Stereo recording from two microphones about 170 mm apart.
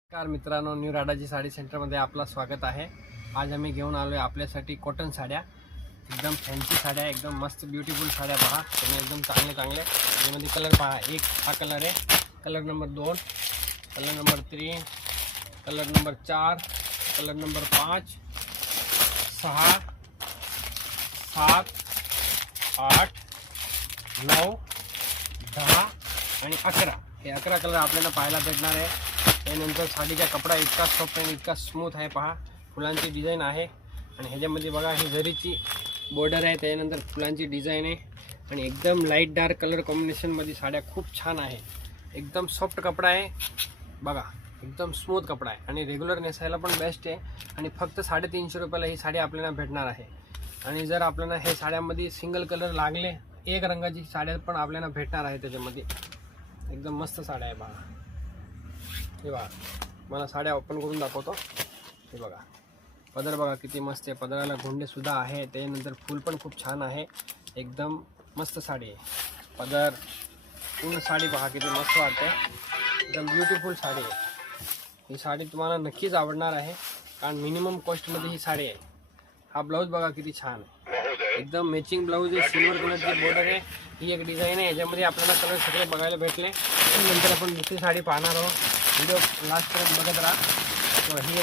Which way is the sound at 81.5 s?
35° right (ahead or behind).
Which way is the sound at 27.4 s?
35° right (ahead or behind).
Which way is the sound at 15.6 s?
35° right (ahead or behind).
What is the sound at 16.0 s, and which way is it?
Speech, 45° right (ahead or behind).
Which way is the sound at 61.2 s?
5° right (ahead or behind).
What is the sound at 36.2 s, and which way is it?
Speech, 45° right (ahead or behind).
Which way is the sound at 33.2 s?
30° right (ahead or behind).